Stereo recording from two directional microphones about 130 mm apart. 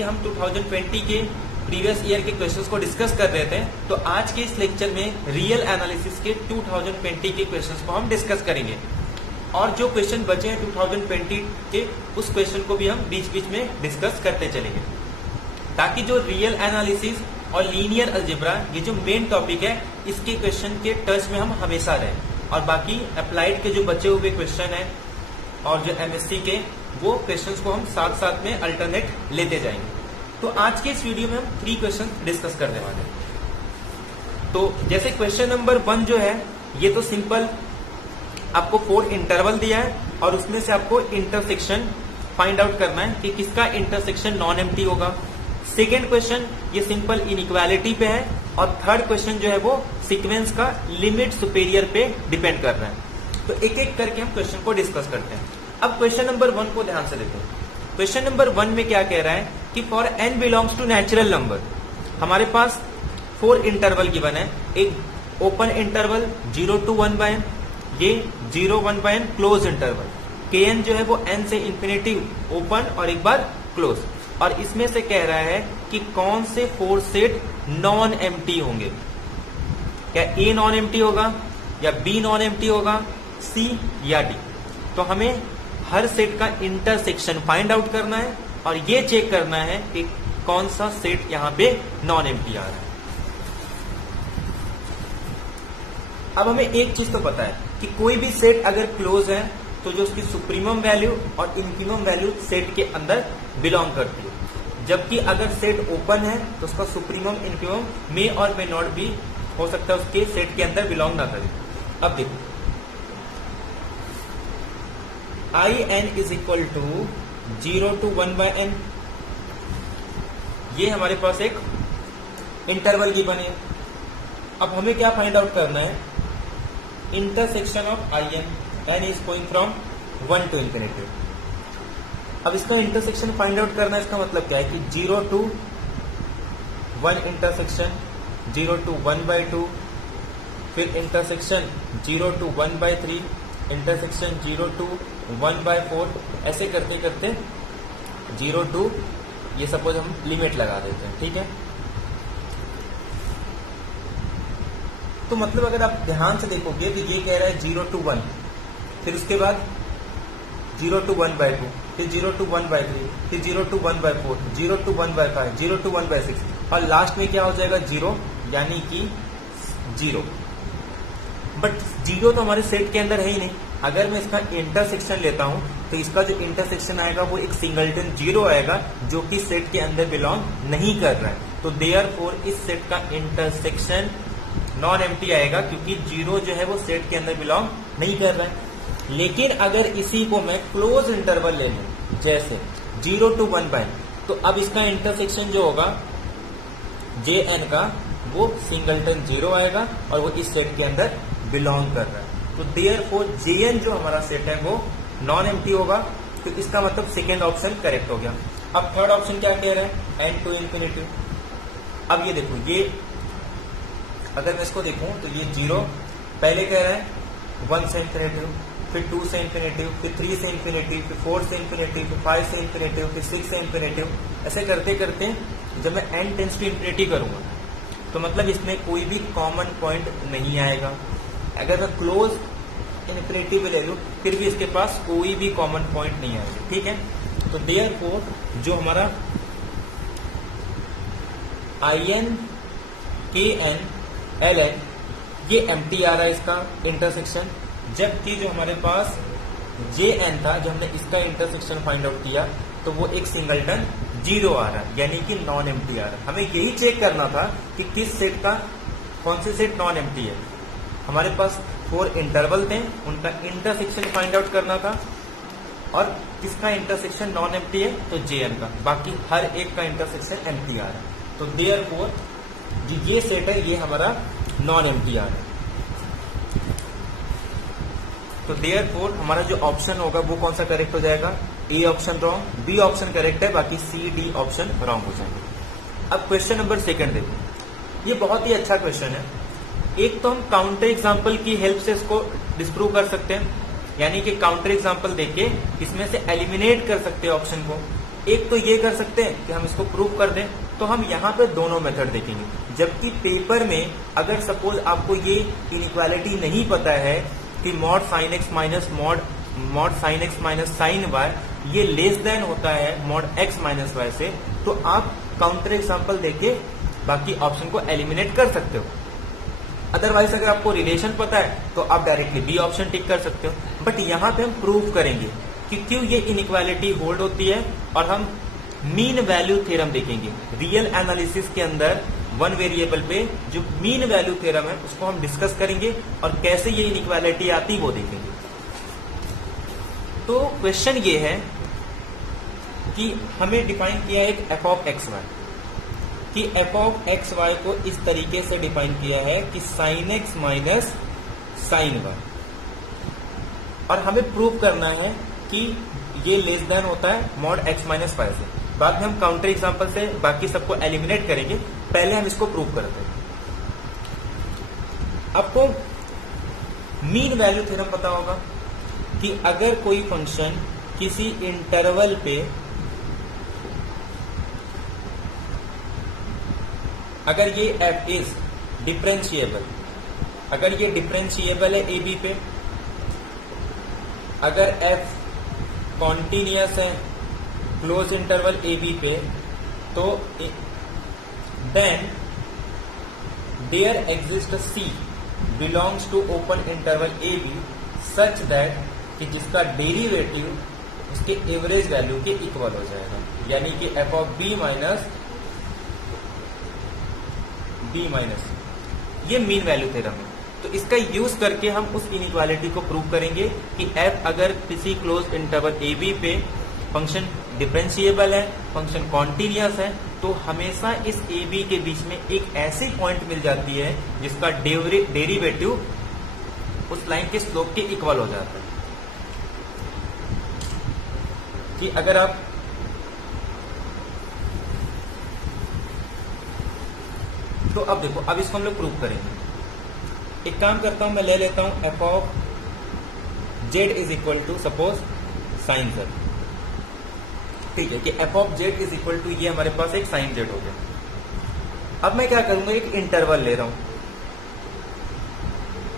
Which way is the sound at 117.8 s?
50° right (ahead or behind).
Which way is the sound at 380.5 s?
45° right (ahead or behind).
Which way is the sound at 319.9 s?
25° right (ahead or behind).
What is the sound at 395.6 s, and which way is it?
A man's voice, 35° right (ahead or behind).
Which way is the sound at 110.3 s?
15° right (ahead or behind).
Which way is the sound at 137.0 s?
30° right (ahead or behind).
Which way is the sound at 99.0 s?
10° right (ahead or behind).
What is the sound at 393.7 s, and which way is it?
A man's voice, 40° right (ahead or behind).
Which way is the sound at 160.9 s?
25° right (ahead or behind).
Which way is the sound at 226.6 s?
10° right (ahead or behind).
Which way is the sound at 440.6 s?
55° right (ahead or behind).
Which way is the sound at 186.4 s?
20° right (ahead or behind).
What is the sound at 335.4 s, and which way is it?
A man's voice, 20° right (ahead or behind).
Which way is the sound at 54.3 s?
Centre (ahead or behind).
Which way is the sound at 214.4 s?
25° right (ahead or behind).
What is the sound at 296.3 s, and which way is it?
Speech, 5° right (ahead or behind).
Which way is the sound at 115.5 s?
55° right (ahead or behind).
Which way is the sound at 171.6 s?
20° right (ahead or behind).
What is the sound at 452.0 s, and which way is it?
A man's voice, 25° right (ahead or behind).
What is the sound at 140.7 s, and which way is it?
A man's voice, 35° right (ahead or behind).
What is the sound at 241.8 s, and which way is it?
Speech, 40° right (ahead or behind).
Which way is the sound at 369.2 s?
50° right (ahead or behind).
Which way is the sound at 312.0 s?
15° right (ahead or behind).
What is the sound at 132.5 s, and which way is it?
A man's voice, 30° right (ahead or behind).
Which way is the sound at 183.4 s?
15° right (ahead or behind).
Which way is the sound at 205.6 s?
20° right (ahead or behind).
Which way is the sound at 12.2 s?
5° right (ahead or behind).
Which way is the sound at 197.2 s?
40° right (ahead or behind).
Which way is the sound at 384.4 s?
40° right (ahead or behind).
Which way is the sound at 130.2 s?
40° right (ahead or behind).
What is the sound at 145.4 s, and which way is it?
Speech, 40° right (ahead or behind).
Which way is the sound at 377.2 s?
40° right (ahead or behind).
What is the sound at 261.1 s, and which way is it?
A woman's voice, 25° right (ahead or behind).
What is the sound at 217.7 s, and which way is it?
Speech, 25° right (ahead or behind).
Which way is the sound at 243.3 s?
40° right (ahead or behind).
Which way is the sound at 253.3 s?
25° right (ahead or behind).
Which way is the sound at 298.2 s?
20° right (ahead or behind).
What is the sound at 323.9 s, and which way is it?
A man's voice, 20° right (ahead or behind).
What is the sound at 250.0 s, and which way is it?
Speech, 40° right (ahead or behind).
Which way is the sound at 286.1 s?
20° right (ahead or behind).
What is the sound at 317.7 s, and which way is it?
Speech, 10° right (ahead or behind).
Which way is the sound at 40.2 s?
20° right (ahead or behind).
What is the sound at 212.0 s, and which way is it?
Speech, 20° right (ahead or behind).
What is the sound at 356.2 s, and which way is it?
Speech, 35° right (ahead or behind).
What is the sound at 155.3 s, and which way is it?
A man's voice, 25° right (ahead or behind).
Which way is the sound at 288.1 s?
25° right (ahead or behind).